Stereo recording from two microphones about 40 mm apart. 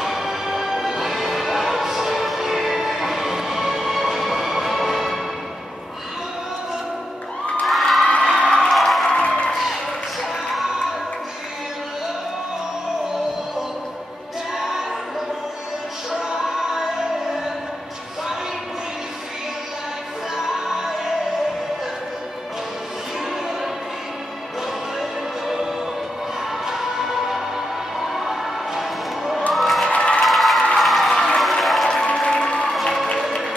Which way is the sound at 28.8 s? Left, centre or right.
Centre.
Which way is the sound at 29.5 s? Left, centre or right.
Centre.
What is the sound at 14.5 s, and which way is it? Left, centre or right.
Choir, centre.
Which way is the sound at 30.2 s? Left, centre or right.
Centre.